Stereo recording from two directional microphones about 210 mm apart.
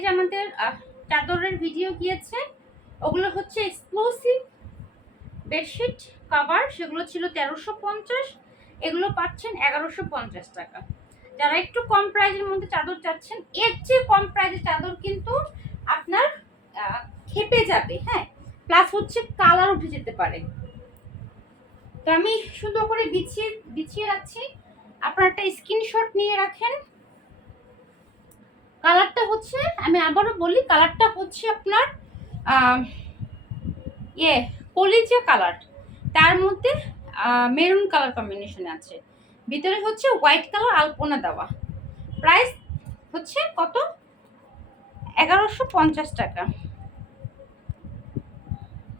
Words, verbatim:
আমাদের চাদরের ভিডিও গিয়েছে, ওগুলো হচ্ছে এক্সক্লুসিভ বেডশিট কভার, সেগুলো ছিল তেরোশো পঞ্চাশ, এগুলো পাচ্ছেন এগারোশো পঞ্চাশ টাকা। যারা একটু কম প্রাইসের মধ্যে চাদর চাচ্ছেন, এর চেয়ে কম প্রাইসের চাদর কিন্তু আপনার খেপে যাবে, হ্যাঁ, প্লাস হচ্ছে কালার উঠে যেতে পারে। তো আমি সুন্দর করে বিছিয়ে বিছিয়ে রাখছি, আপনারা একটা স্ক্রিনশট নিয়ে রাখেন। কালারটা হচ্ছে, আমি আবারও বলি, কালারটা হচ্ছে আপনার ইয়ে কলিজা কালার, তার মধ্যে মেরুন কালার কম্বিনেশন আছে, ভিতরে হচ্ছে হোয়াইট কালার আলপনা দেওয়া। প্রাইস হচ্ছে কত? এগারোশো পঞ্চাশ টাকা।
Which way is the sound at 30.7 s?
25° left (ahead or behind).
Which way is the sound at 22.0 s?
30° left (ahead or behind).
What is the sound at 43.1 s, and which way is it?
A woman's voice, 5° right (ahead or behind).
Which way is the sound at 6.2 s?
5° left (ahead or behind).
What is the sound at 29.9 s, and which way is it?
Speech, centre (ahead or behind).